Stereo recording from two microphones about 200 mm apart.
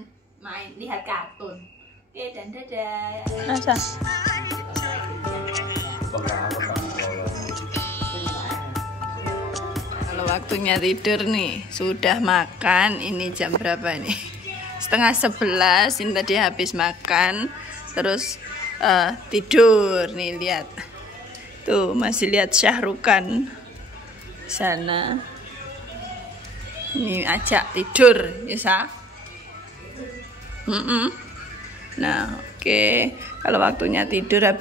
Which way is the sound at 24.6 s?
10° right (ahead or behind).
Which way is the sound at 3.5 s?
Centre (ahead or behind).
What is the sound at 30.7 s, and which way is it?
Speech, 5° right (ahead or behind).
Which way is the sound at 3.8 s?
15° left (ahead or behind).